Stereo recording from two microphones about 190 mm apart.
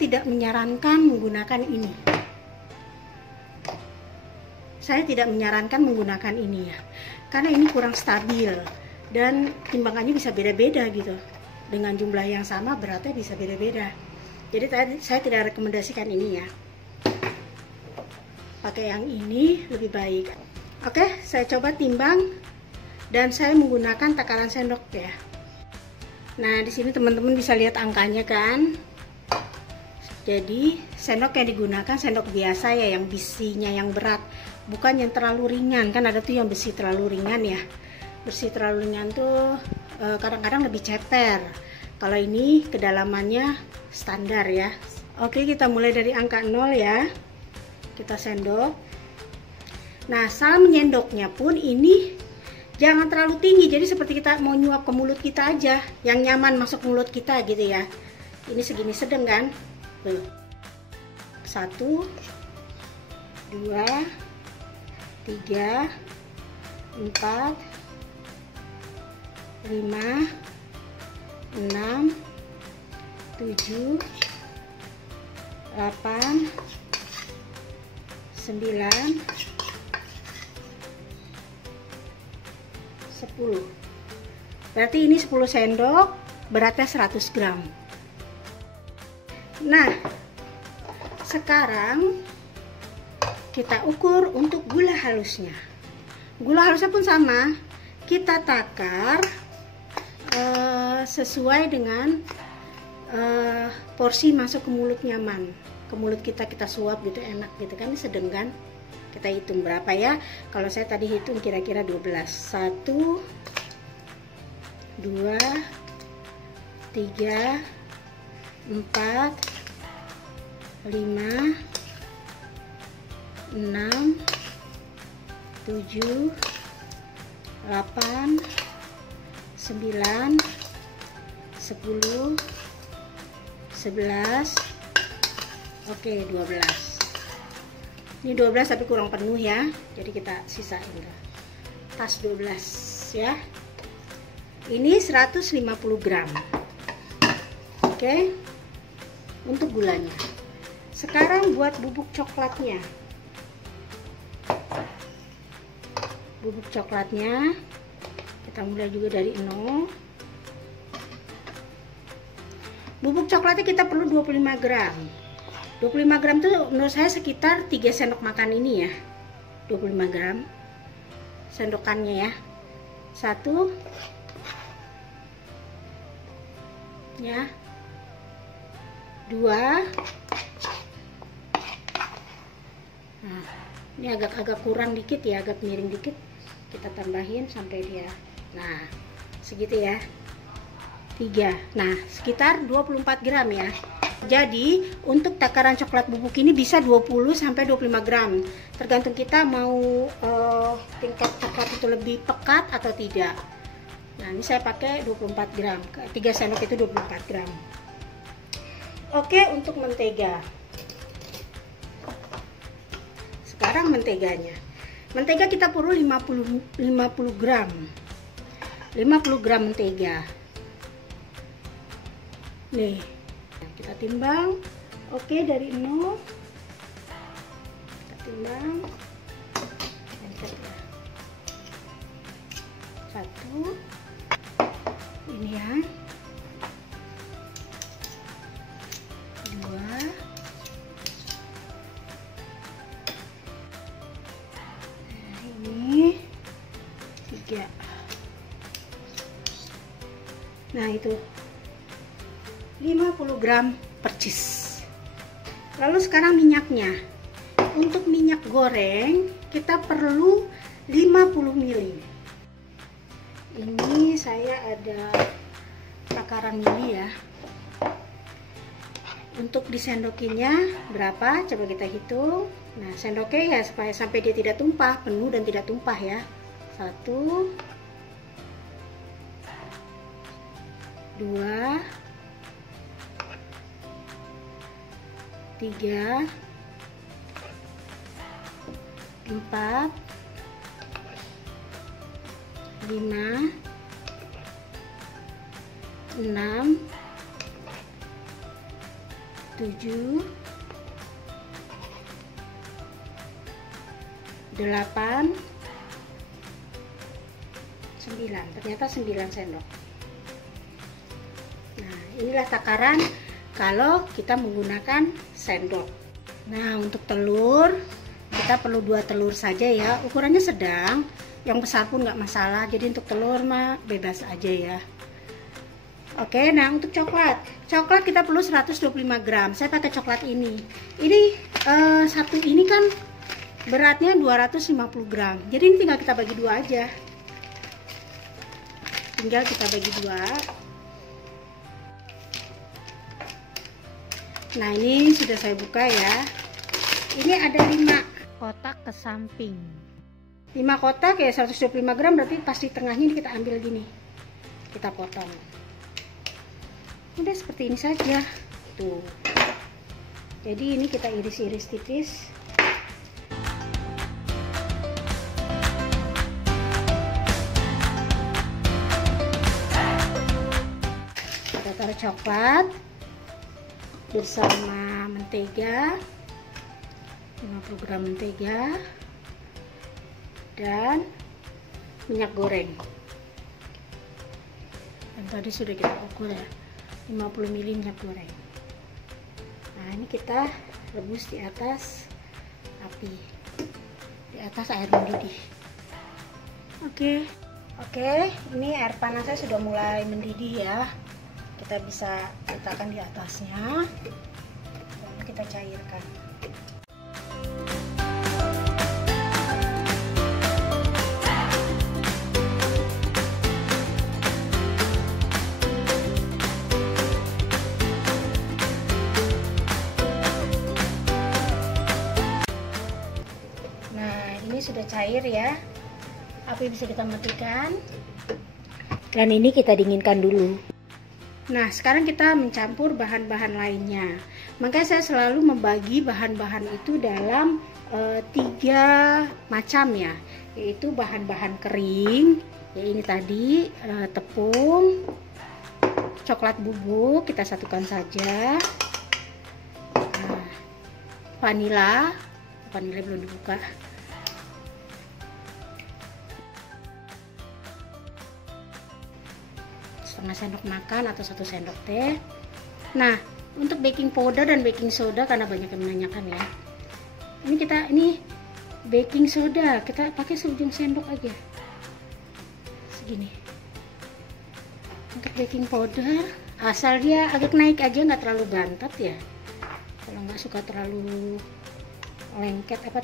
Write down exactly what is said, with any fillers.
tidak menyarankan menggunakan ini. Saya tidak menyarankan menggunakan ini ya, karena ini kurang stabil dan timbangannya bisa beda-beda gitu. Dengan jumlah yang sama beratnya bisa beda-beda. Jadi tadi saya tidak rekomendasikan ini ya. Pakai yang ini lebih baik. Oke, saya coba timbang dan saya menggunakan takaran sendok ya. Nah, di sini teman-teman bisa lihat angkanya kan. Jadi sendok yang digunakan sendok biasa ya, yang besinya yang berat, bukan yang terlalu ringan. Kan ada tuh yang besi terlalu ringan ya. Besi terlalu ringan tuh kadang-kadang lebih ceper. Kalau ini kedalamannya standar ya. Oke, kita mulai dari angka nol ya. Kita sendok. Nah, saat menyendoknya pun ini jangan terlalu tinggi. Jadi seperti kita mau nyuap ke mulut kita aja, yang nyaman masuk mulut kita gitu ya. Ini segini sedang kan. Tuh. Satu, dua, tiga, empat, lima, enam, tujuh, delapan, sembilan, sepuluh. Berarti ini sepuluh sendok, beratnya seratus gram. Nah, sekarang kita ukur untuk gula halusnya. Gula halusnya pun sama, kita takar uh, sesuai dengan uh, porsi masuk ke mulut nyaman. Ke mulut kita kita suap gitu enak gitu kan, ini sedang kan. Kita hitung berapa ya. Kalau saya tadi hitung kira-kira dua belas. Satu, dua, tiga, empat, lima, enam, tujuh, delapan, sembilan, sepuluh, sebelas, oke dua belas. Ini dua belas tapi kurang penuh ya, jadi kita sisain pas dua belas ya. Ini seratus lima puluh gram. Oke, untuk gulanya. Sekarang buat bubuk coklatnya. Bubuk coklatnya kita mulai juga dari nol. Bubuk coklatnya kita perlu dua puluh lima gram. dua puluh lima gram itu menurut saya sekitar tiga sendok makan ini ya. dua puluh lima gram sendokannya ya. Satu ya. Dua. Nah, ini agak-agak kurang dikit ya, agak miring dikit. Kita tambahin sampai dia. Nah, segitu ya. Tiga. Nah, sekitar dua puluh empat gram ya. Jadi, untuk takaran coklat bubuk ini bisa dua puluh sampai dua puluh lima gram. Tergantung kita mau uh, tingkat coklat itu lebih pekat atau tidak. Nah, ini saya pakai dua puluh empat gram. tiga sendok itu dua puluh empat gram. Oke, untuk mentega. Sekarang menteganya. Mentega kita perlu lima puluh gram. lima puluh gram mentega. Nih, kita timbang. Oke, dari nol. Kita timbang. Satu. Ini ya. Dua. Tiga. Nah itu lima puluh gram percis. Lalu sekarang minyaknya. Untuk minyak goreng kita perlu lima puluh mililiter. Ini saya ada takaran mili ya. Untuk disendokinya berapa? Coba kita hitung. Nah, sendoknya ya supaya sampai dia tidak tumpah, penuh dan tidak tumpah ya. Satu, dua, tiga, empat, lima, enam, tujuh, delapan, sembilan. Ternyata sembilan sendok. Nah, inilah takaran kalau kita menggunakan sendok. Nah, untuk telur kita perlu dua telur saja ya. Ukurannya sedang, yang besar pun nggak masalah. Jadi untuk telur mah bebas aja ya. Oke, nah untuk coklat, coklat kita perlu seratus dua puluh lima gram. Saya pakai coklat ini. Ini eh, satu ini kan beratnya dua ratus lima puluh gram. Jadi ini tinggal kita bagi dua aja. Tinggal kita bagi dua. Nah, ini sudah saya buka ya. Ini ada lima kotak ke samping. lima kotak ya seratus dua puluh lima gram, berarti pas di tengahnya ini kita ambil gini. Kita potong. Udah seperti ini saja. Tuh. Jadi ini kita iris-iris tipis. Kita taruh coklat bersama mentega, lima puluh gram mentega dan minyak goreng. Dan tadi sudah kita ukur ya, lima puluh mililiter minyak goreng. Nah, ini kita rebus di atas api, di atas air mendidih. Oke, oke, ini air panasnya sudah mulai mendidih ya. Kita bisa letakkan di atasnya, lalu kita cairkan. Nah, ini sudah cair ya. Api bisa kita matikan. Dan ini kita dinginkan dulu. Nah, sekarang kita mencampur bahan-bahan lainnya. Makanya saya selalu membagi bahan-bahan itu dalam e, tiga macam ya, yaitu bahan-bahan kering, ya ini tadi e, tepung, coklat bubuk kita satukan saja, nah, vanila, vanila belum dibuka. Setengah sendok makan atau satu sendok teh. Nah, untuk baking powder dan baking soda, karena banyak yang menanyakan ya, ini kita ini baking soda kita pakai seujung sendok aja segini. Untuk baking powder asal dia agak naik aja, nggak terlalu bantat ya. Kalau nggak suka terlalu lengket apa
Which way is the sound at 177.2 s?
55° left (ahead or behind).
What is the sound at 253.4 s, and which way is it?
A woman's voice, 55° left (ahead or behind).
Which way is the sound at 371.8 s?
50° left (ahead or behind).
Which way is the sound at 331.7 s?
55° left (ahead or behind).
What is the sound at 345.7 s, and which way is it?
Speech, 60° left (ahead or behind).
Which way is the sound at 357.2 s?
55° left (ahead or behind).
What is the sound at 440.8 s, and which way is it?
A woman's voice, 35° left (ahead or behind).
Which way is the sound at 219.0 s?
55° left (ahead or behind).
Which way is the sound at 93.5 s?
55° left (ahead or behind).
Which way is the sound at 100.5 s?
60° left (ahead or behind).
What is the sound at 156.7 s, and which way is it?
A woman's voice, 60° left (ahead or behind).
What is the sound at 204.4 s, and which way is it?
Speech, 60° left (ahead or behind).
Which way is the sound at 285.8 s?
55° left (ahead or behind).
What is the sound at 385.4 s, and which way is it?
Speech, 60° left (ahead or behind).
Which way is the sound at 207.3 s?
60° left (ahead or behind).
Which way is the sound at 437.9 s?
40° left (ahead or behind).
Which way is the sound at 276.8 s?
55° left (ahead or behind).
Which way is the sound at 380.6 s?
60° left (ahead or behind).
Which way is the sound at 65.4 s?
55° left (ahead or behind).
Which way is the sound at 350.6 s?
55° left (ahead or behind).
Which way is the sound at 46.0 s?
60° left (ahead or behind).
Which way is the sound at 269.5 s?
60° left (ahead or behind).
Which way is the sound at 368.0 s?
Centre (ahead or behind).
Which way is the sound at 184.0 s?
60° left (ahead or behind).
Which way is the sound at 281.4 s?
55° left (ahead or behind).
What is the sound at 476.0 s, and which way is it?
A woman's voice, 60° left (ahead or behind).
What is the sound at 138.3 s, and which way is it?
A woman's voice, 60° left (ahead or behind).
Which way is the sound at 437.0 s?
40° left (ahead or behind).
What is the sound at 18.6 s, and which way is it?
A woman's voice, 60° left (ahead or behind).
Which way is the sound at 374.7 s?
55° left (ahead or behind).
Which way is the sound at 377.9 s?
60° left (ahead or behind).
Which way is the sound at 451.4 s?
55° left (ahead or behind).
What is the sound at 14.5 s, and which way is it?
A woman's voice, 60° left (ahead or behind).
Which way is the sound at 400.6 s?
20° right (ahead or behind).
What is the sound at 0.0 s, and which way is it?
A woman's voice, 60° left (ahead or behind).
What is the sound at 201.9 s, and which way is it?
Speech, 60° left (ahead or behind).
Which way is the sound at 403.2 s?
30° right (ahead or behind).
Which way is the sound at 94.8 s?
55° left (ahead or behind).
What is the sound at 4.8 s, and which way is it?
A woman's voice, 60° left (ahead or behind).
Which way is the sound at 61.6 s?
60° left (ahead or behind).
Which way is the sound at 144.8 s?
60° left (ahead or behind).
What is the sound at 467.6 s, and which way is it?
A woman's voice, 55° left (ahead or behind).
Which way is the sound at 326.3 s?
60° left (ahead or behind).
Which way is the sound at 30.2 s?
60° left (ahead or behind).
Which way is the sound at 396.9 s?
55° left (ahead or behind).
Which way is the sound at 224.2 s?
55° left (ahead or behind).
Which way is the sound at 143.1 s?
55° left (ahead or behind).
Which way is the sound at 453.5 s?
55° left (ahead or behind).